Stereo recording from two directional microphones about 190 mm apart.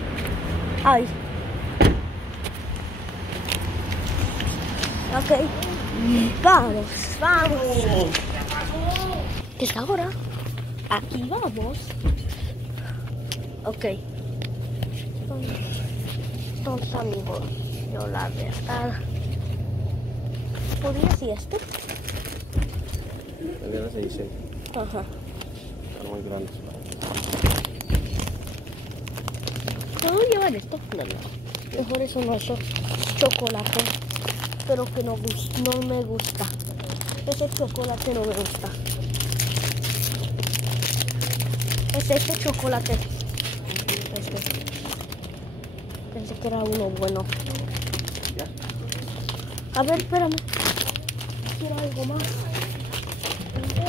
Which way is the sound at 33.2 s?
25° right (ahead or behind).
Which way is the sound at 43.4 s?
45° left (ahead or behind).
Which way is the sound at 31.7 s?
45° left (ahead or behind).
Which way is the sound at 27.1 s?
25° right (ahead or behind).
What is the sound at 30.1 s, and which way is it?
Speech, 55° left (ahead or behind).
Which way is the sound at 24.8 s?
30° right (ahead or behind).